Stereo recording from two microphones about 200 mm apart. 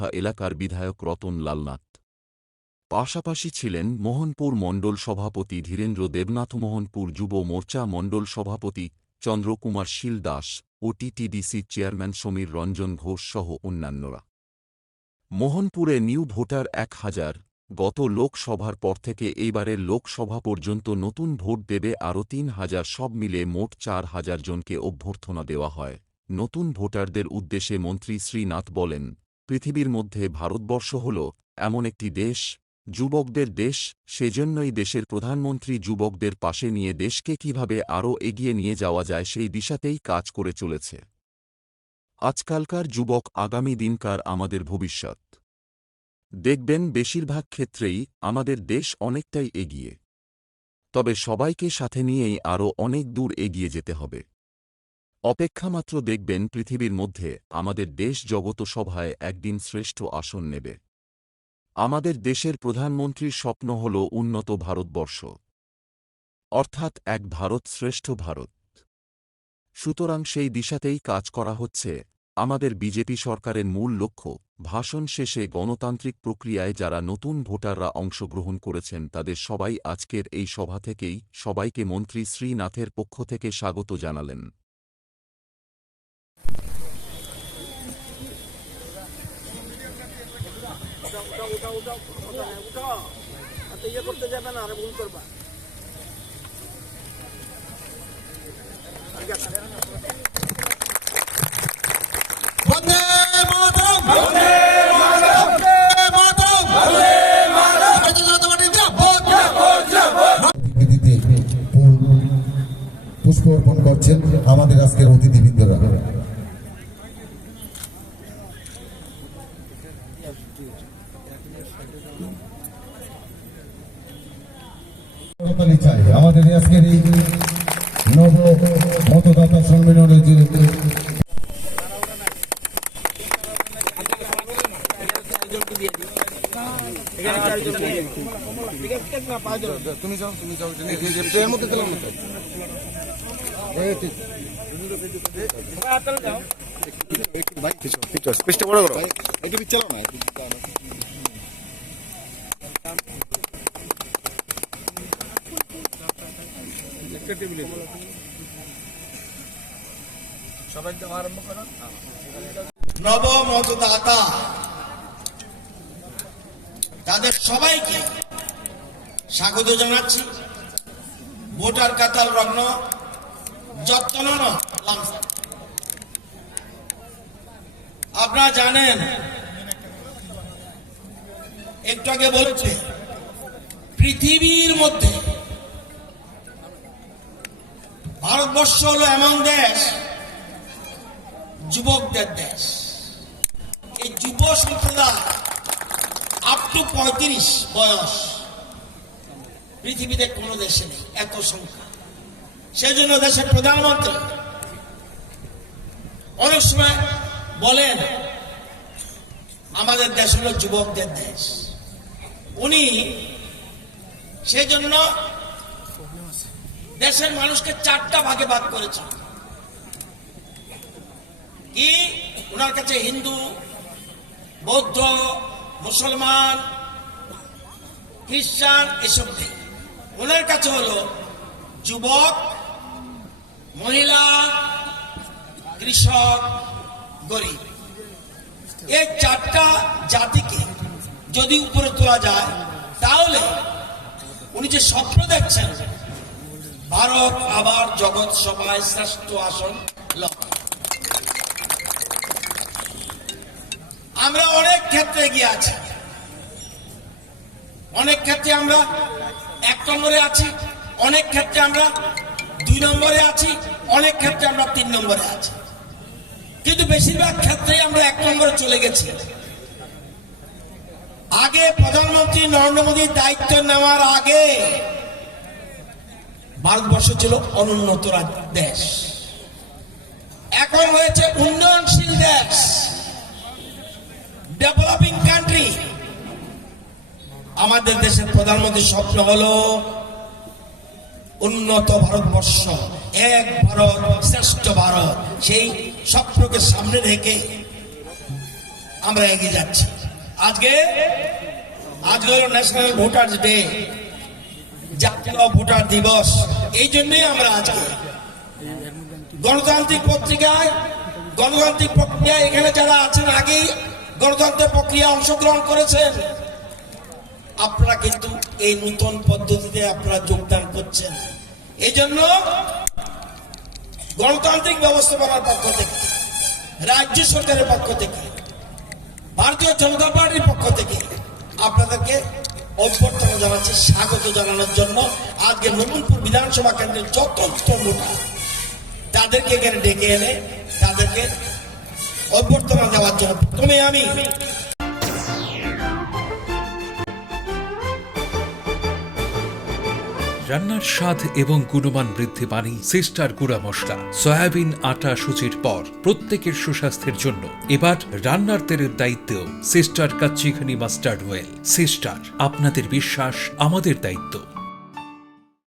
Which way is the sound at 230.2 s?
60° right (ahead or behind).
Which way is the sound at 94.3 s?
5° left (ahead or behind).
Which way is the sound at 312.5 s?
60° right (ahead or behind).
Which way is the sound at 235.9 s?
55° right (ahead or behind).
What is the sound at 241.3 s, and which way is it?
Music, 55° right (ahead or behind).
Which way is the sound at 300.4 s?
55° right (ahead or behind).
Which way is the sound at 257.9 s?
55° right (ahead or behind).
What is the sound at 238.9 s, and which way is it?
Music, 50° right (ahead or behind).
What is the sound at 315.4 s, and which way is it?
A man's voice, 50° right (ahead or behind).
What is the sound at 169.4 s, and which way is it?
A man's voice, 60° right (ahead or behind).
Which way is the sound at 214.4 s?
60° right (ahead or behind).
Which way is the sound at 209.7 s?
60° right (ahead or behind).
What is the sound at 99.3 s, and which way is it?
Speech, 10° left (ahead or behind).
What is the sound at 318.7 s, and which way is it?
Music, 60° right (ahead or behind).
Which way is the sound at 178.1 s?
60° right (ahead or behind).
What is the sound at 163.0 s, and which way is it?
A man's voice, 60° right (ahead or behind).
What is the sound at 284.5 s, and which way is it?
A man's voice, 55° right (ahead or behind).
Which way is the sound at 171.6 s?
60° right (ahead or behind).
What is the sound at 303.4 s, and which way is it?
A man's voice, 50° right (ahead or behind).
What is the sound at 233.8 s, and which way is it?
Music, 55° right (ahead or behind).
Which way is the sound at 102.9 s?
30° right (ahead or behind).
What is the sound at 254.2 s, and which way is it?
A man's voice, 55° right (ahead or behind).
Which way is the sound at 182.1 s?
55° right (ahead or behind).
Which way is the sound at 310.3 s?
60° right (ahead or behind).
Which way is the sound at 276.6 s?
55° right (ahead or behind).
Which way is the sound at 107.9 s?
30° right (ahead or behind).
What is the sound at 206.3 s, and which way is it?
A man's voice, 60° right (ahead or behind).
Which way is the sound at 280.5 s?
55° right (ahead or behind).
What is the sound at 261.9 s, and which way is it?
Music, 50° left (ahead or behind).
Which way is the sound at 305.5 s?
60° right (ahead or behind).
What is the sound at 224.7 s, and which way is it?
A woman's voice, 60° right (ahead or behind).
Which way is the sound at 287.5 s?
55° right (ahead or behind).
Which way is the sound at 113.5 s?
45° left (ahead or behind).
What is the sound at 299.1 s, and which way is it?
A man's voice, 55° right (ahead or behind).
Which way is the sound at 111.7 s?
45° left (ahead or behind).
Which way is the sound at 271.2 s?
55° right (ahead or behind).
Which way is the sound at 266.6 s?
55° right (ahead or behind).